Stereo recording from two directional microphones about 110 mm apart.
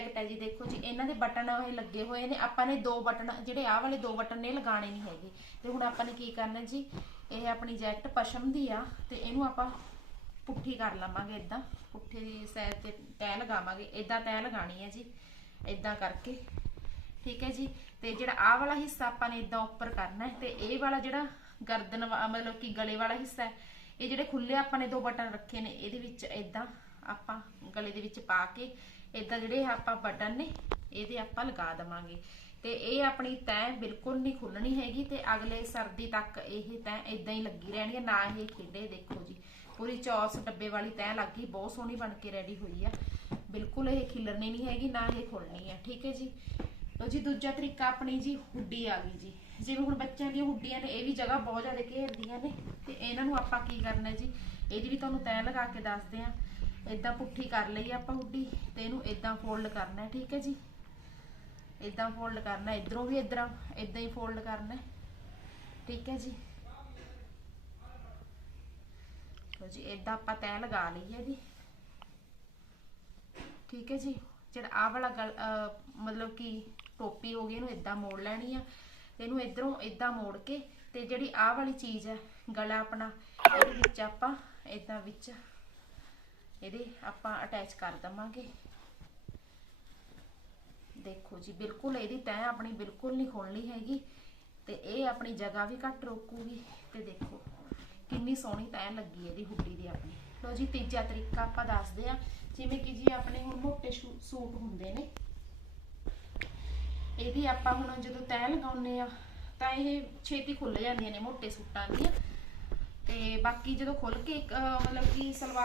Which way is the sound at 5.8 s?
40° left (ahead or behind).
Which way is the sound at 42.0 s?
25° left (ahead or behind).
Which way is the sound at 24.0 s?
20° left (ahead or behind).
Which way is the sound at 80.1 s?
25° left (ahead or behind).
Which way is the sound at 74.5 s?
25° left (ahead or behind).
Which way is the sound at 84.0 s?
15° left (ahead or behind).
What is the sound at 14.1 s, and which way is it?
Speech, 15° left (ahead or behind).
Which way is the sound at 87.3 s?
25° left (ahead or behind).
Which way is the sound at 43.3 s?
35° left (ahead or behind).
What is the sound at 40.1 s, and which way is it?
A woman's voice, 20° left (ahead or behind).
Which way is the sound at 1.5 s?
30° left (ahead or behind).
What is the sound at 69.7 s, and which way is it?
A woman's voice, 25° left (ahead or behind).